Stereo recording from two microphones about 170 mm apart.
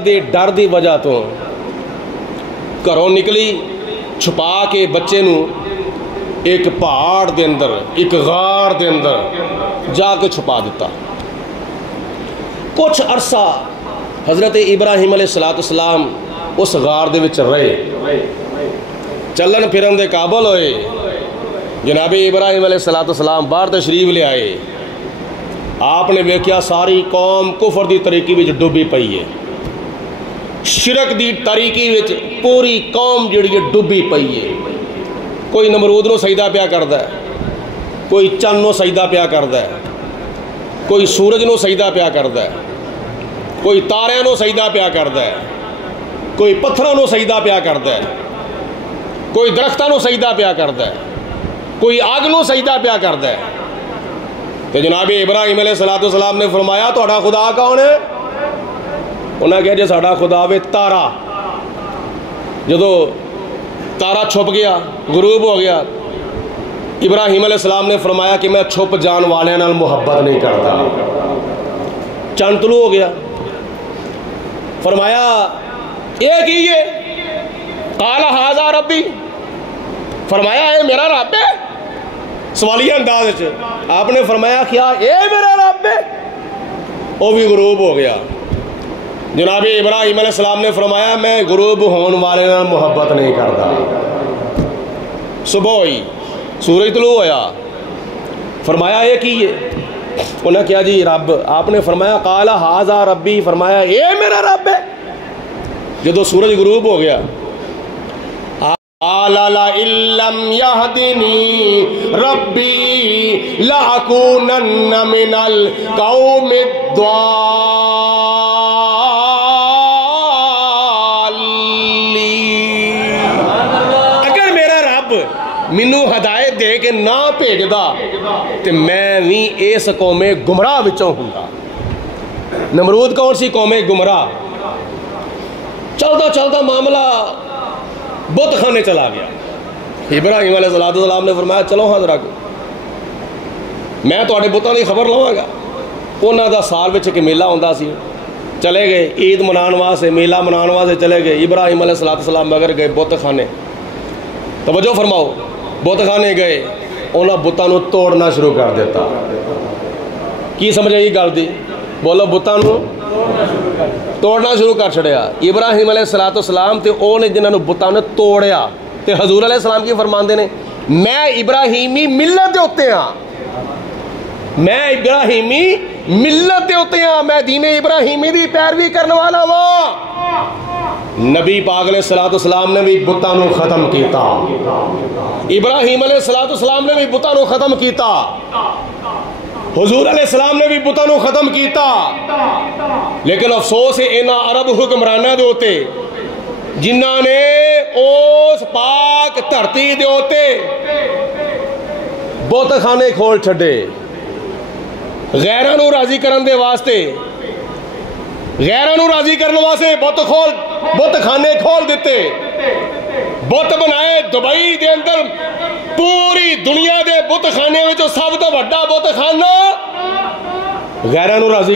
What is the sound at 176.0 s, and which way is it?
A man's voice, 30° left (ahead or behind).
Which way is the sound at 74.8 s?
45° left (ahead or behind).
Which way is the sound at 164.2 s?
35° left (ahead or behind).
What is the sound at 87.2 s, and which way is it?
A man's voice, 45° left (ahead or behind).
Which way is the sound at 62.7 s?
40° left (ahead or behind).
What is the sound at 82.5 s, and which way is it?
A man's voice, 40° left (ahead or behind).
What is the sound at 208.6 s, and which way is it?
A man's voice, 40° left (ahead or behind).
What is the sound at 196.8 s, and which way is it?
A man's voice, 45° left (ahead or behind).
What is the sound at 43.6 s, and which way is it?
A man's voice, 40° left (ahead or behind).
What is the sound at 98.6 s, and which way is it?
A man's voice, 35° left (ahead or behind).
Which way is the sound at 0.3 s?
35° left (ahead or behind).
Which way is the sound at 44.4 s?
35° left (ahead or behind).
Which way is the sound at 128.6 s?
50° left (ahead or behind).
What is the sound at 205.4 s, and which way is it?
A man's voice, 40° left (ahead or behind).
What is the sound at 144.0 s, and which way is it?
A man's voice, 40° left (ahead or behind).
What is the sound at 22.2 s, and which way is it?
A man's voice, 40° left (ahead or behind).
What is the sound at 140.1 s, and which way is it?
A man's voice, 50° left (ahead or behind).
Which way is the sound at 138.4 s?
50° left (ahead or behind).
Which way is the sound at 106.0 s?
45° left (ahead or behind).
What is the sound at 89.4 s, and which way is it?
A man's voice, 40° left (ahead or behind).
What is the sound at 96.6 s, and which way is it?
A man's voice, 40° left (ahead or behind).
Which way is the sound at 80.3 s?
40° left (ahead or behind).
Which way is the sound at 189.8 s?
45° left (ahead or behind).